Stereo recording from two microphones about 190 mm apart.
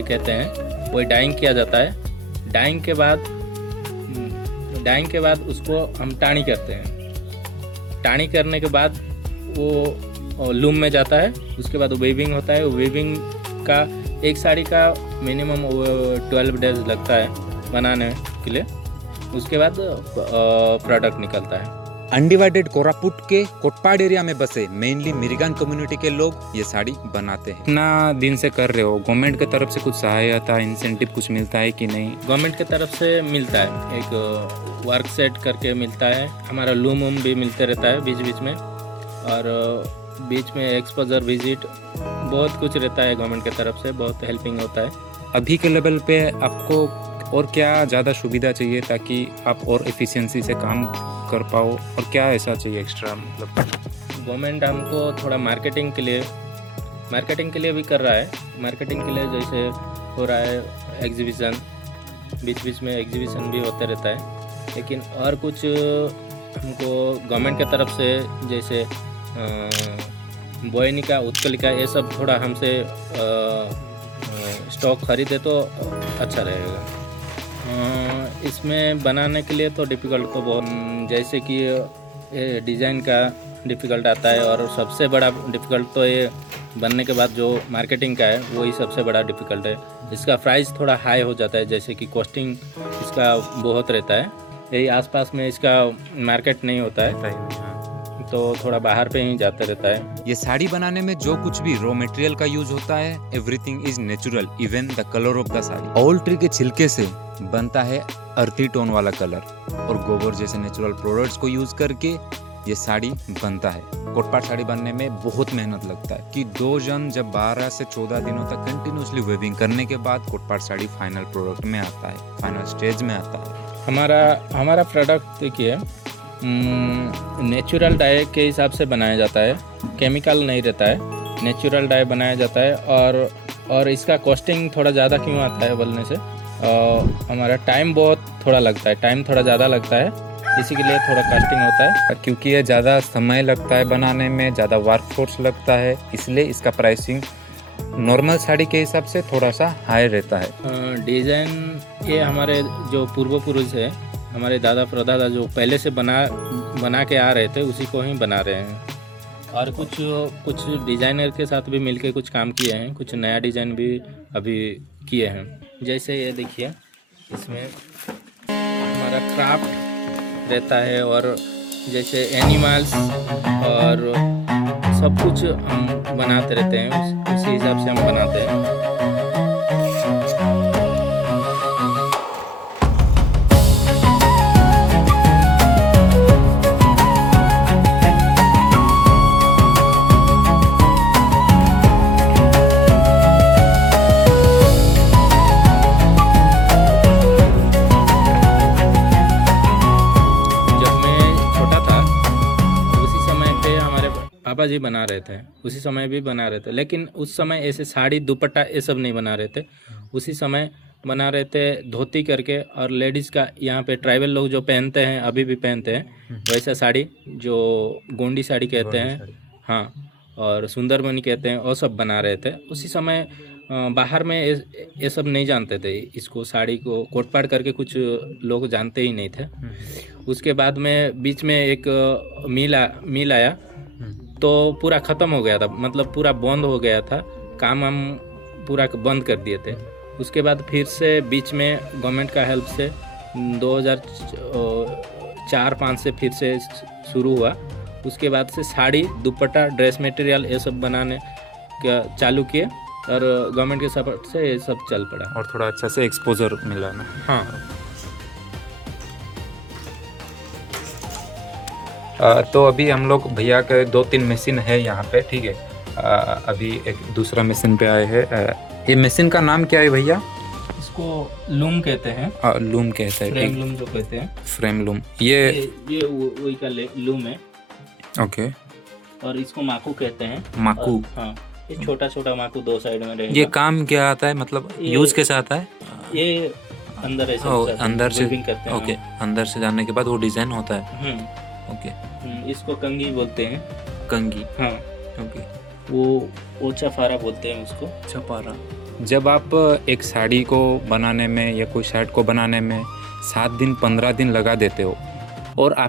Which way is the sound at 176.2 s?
60° right (ahead or behind).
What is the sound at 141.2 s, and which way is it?
Speech, 50° right (ahead or behind).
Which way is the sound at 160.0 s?
55° right (ahead or behind).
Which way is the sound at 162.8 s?
60° right (ahead or behind).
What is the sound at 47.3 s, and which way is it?
Speech, 55° right (ahead or behind).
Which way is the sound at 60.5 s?
60° right (ahead or behind).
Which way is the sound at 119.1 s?
55° right (ahead or behind).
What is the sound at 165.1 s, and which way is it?
Speech, 65° right (ahead or behind).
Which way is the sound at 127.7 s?
50° right (ahead or behind).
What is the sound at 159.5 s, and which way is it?
Speech, 35° right (ahead or behind).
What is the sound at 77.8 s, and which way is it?
Music, 65° right (ahead or behind).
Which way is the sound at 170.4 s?
60° right (ahead or behind).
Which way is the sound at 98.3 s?
55° right (ahead or behind).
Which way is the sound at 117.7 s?
50° right (ahead or behind).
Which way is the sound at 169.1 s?
55° right (ahead or behind).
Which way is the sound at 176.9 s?
Centre (ahead or behind).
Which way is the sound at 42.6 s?
65° right (ahead or behind).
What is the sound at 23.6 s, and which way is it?
Speech, 50° right (ahead or behind).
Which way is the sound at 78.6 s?
65° right (ahead or behind).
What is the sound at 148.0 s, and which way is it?
Speech, 55° right (ahead or behind).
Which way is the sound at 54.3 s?
60° right (ahead or behind).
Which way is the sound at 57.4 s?
60° right (ahead or behind).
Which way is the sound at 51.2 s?
50° right (ahead or behind).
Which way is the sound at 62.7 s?
60° right (ahead or behind).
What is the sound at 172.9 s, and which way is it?
Music, centre (ahead or behind).